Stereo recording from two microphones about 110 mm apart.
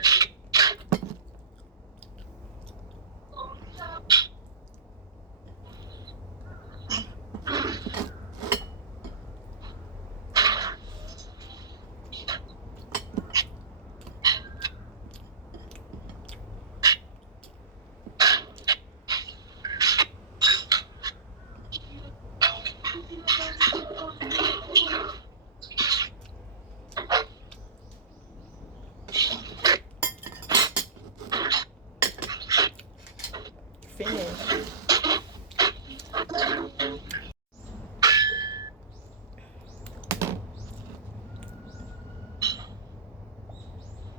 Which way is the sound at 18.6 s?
35° right (ahead or behind).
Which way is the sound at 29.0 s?
35° right (ahead or behind).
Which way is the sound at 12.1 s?
35° right (ahead or behind).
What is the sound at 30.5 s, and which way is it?
Cutlery, 35° right (ahead or behind).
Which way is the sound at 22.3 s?
35° right (ahead or behind).